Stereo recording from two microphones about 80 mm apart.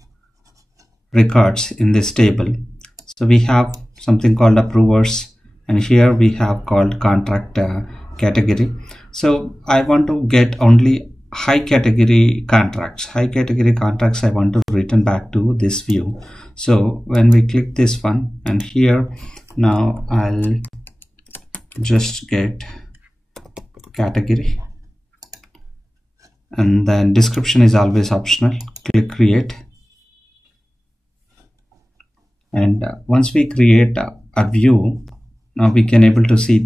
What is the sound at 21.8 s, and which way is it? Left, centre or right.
Speech, centre.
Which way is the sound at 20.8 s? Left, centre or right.
Left.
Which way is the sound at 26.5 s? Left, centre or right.
Centre.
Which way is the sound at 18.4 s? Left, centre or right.
Centre.